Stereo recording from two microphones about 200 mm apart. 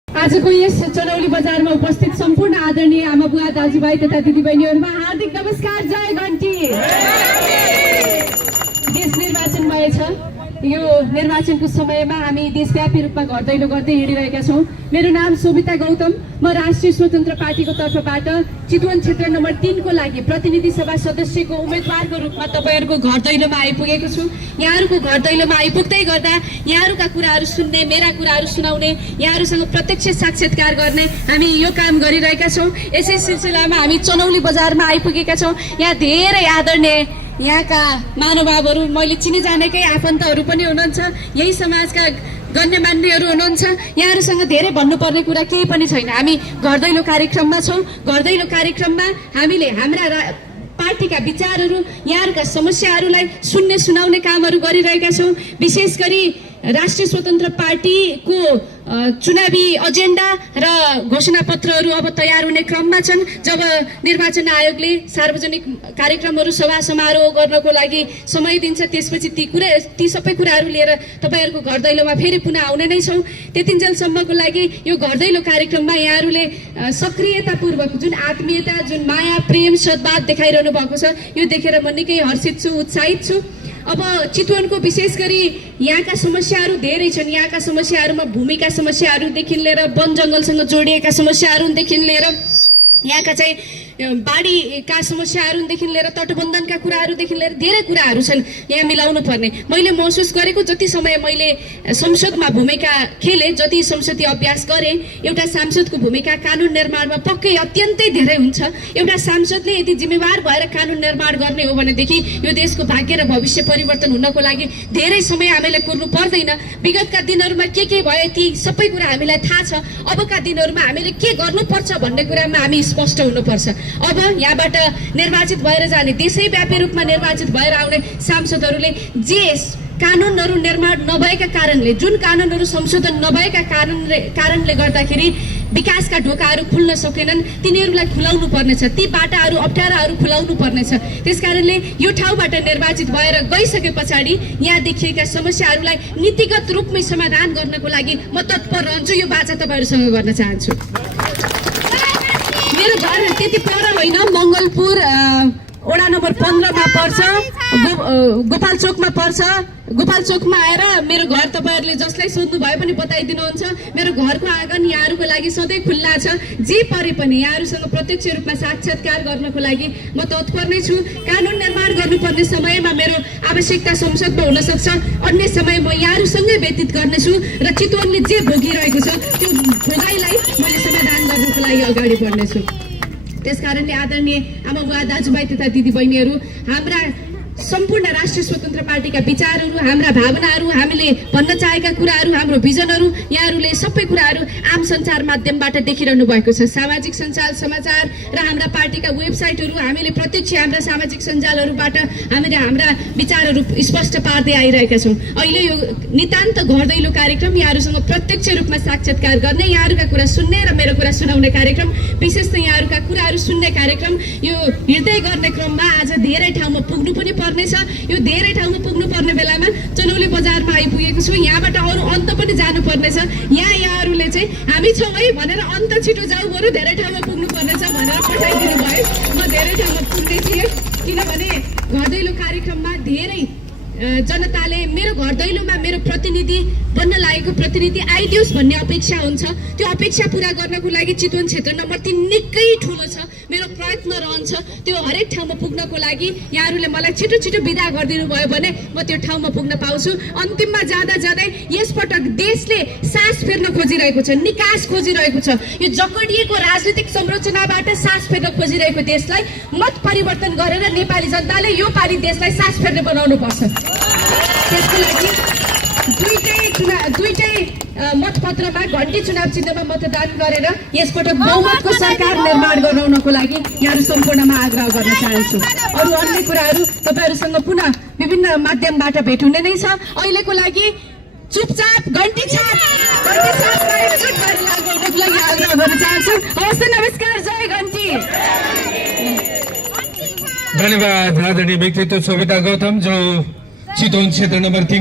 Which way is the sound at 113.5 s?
40° right (ahead or behind).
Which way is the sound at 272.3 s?
10° right (ahead or behind).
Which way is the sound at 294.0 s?
25° right (ahead or behind).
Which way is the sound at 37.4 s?
15° left (ahead or behind).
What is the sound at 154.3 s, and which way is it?
A man's voice, 20° right (ahead or behind).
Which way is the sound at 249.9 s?
45° right (ahead or behind).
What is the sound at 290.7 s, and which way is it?
Speech, 5° right (ahead or behind).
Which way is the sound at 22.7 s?
30° right (ahead or behind).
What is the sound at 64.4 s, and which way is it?
A woman's voice, 40° right (ahead or behind).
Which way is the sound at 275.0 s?
Centre (ahead or behind).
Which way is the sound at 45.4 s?
15° left (ahead or behind).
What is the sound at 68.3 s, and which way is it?
A woman's voice, 40° right (ahead or behind).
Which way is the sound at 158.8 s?
10° right (ahead or behind).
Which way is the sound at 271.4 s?
15° right (ahead or behind).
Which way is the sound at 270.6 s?
30° right (ahead or behind).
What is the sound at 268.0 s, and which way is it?
Speech, 45° right (ahead or behind).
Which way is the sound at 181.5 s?
40° right (ahead or behind).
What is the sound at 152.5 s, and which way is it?
Speech, 40° right (ahead or behind).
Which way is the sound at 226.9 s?
40° right (ahead or behind).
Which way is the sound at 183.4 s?
40° right (ahead or behind).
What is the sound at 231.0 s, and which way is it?
A man's voice, 40° right (ahead or behind).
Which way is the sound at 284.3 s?
35° right (ahead or behind).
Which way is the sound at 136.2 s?
40° right (ahead or behind).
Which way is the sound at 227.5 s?
40° right (ahead or behind).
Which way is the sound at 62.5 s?
55° right (ahead or behind).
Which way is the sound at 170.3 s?
40° right (ahead or behind).